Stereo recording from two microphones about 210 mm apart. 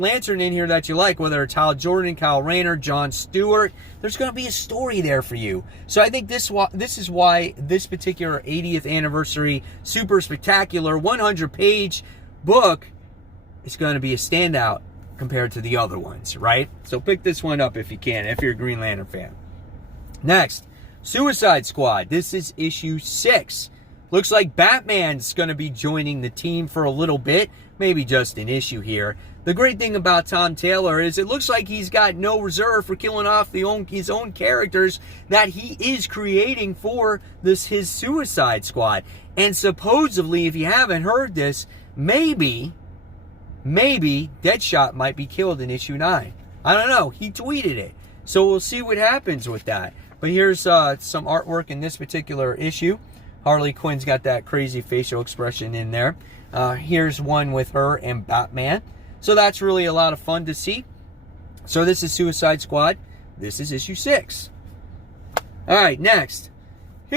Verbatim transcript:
lantern in here that you like, whether it's Hal Jordan, Kyle Rayner, Jon Stewart, there's going to be a story there for you. So I think this this is why this particular eightieth anniversary super spectacular one hundred page book is going to be a standout compared to the other ones, right? So pick this one up if you can, if you're a Green Lantern fan. Next, Suicide Squad. This is issue six. Looks like Batman's going to be joining the team for a little bit, maybe just an issue here. The great thing about Tom Taylor is it looks like he's got no reserve for killing off the own, his own characters that he is creating for this his Suicide Squad. And supposedly, if you haven't heard this, maybe, maybe Deadshot might be killed in issue nine. I don't know. He tweeted it. So we'll see what happens with that. But here's uh, some artwork in this particular issue. Harley Quinn's got that crazy facial expression in there. Uh, here's one with her and Batman. So that's really a lot of fun to see. So this is Suicide Squad. This is issue six. All right, next.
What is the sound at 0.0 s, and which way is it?
Speech, 15° left (ahead or behind).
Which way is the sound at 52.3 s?
30° left (ahead or behind).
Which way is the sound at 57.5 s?
25° left (ahead or behind).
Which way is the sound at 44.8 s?
15° left (ahead or behind).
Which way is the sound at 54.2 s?
10° left (ahead or behind).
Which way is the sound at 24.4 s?
10° left (ahead or behind).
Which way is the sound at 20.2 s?
15° left (ahead or behind).